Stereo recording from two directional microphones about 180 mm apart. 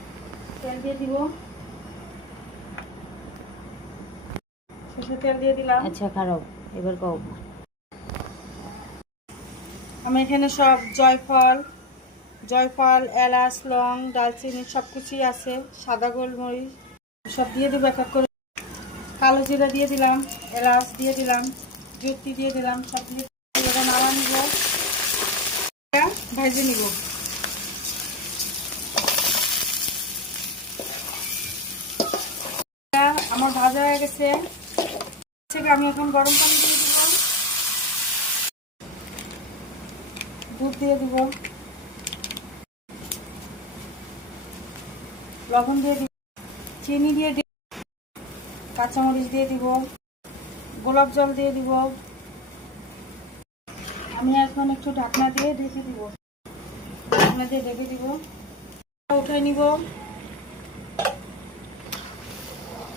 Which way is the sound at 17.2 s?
60° left (ahead or behind).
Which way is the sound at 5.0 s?
90° left.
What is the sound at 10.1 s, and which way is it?
A woman's voice, 55° left (ahead or behind).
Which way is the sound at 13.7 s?
40° left (ahead or behind).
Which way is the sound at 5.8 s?
10° left (ahead or behind).